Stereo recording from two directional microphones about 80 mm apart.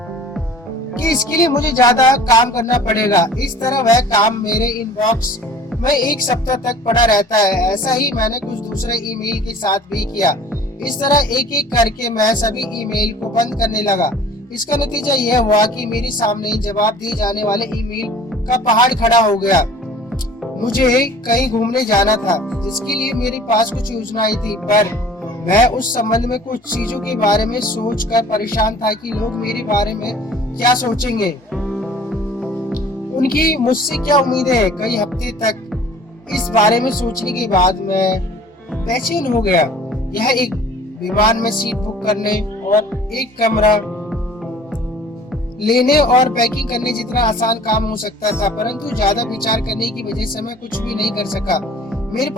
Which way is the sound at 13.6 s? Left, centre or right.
Left.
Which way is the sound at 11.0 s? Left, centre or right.
Left.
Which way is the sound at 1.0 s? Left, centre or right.
Left.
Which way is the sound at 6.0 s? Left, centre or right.
Left.